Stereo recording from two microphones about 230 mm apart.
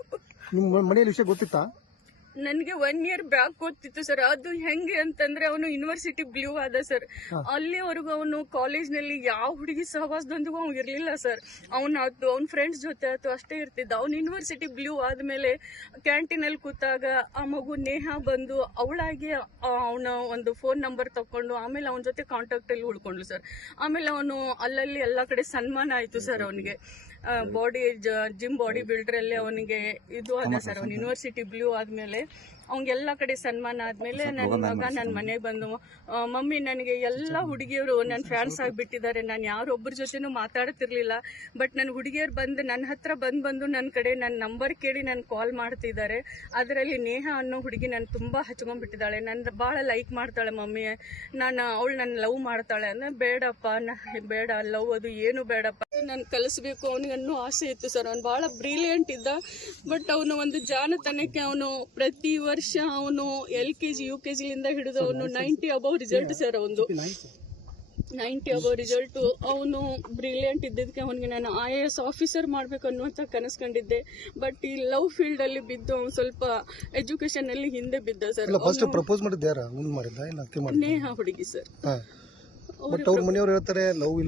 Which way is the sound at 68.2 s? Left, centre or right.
Right.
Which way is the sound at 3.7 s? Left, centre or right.
Centre.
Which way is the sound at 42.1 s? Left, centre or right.
Centre.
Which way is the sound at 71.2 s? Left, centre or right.
Right.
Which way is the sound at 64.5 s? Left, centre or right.
Right.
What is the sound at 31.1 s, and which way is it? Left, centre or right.
A man's voice, centre.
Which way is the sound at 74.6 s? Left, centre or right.
Centre.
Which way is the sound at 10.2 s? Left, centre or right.
Centre.